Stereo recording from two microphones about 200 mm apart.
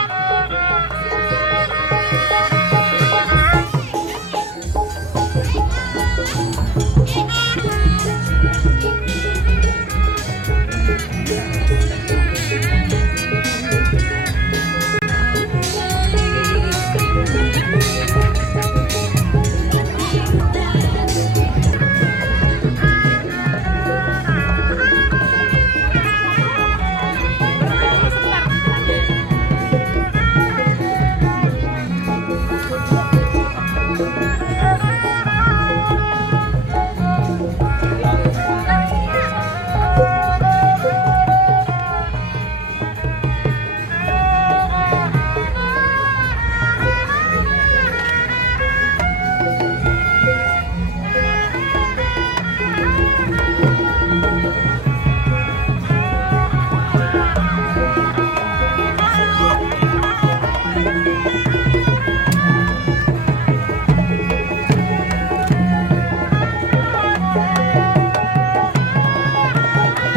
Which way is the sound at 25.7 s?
35° right (ahead or behind).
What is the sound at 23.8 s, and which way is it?
Music, 15° right (ahead or behind).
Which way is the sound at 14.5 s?
15° left (ahead or behind).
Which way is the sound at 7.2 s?
30° right (ahead or behind).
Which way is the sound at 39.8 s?
15° right (ahead or behind).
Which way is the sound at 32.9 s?
30° right (ahead or behind).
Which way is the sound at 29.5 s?
40° right (ahead or behind).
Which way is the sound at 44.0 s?
40° right (ahead or behind).